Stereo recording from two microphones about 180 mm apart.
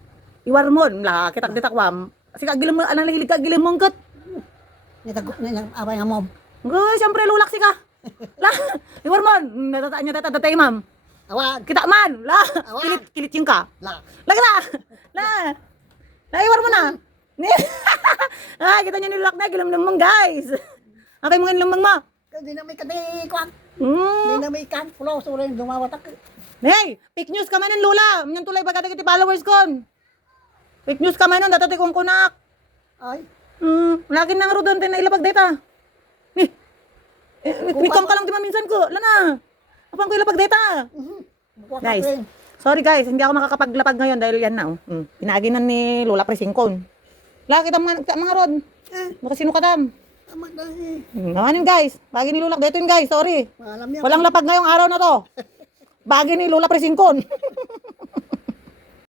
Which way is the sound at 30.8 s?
20° right (ahead or behind).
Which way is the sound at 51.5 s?
20° right (ahead or behind).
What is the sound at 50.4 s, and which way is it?
Speech, 15° right (ahead or behind).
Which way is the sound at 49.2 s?
40° right (ahead or behind).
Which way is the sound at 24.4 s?
10° right (ahead or behind).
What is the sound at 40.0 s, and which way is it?
A man's voice, 20° right (ahead or behind).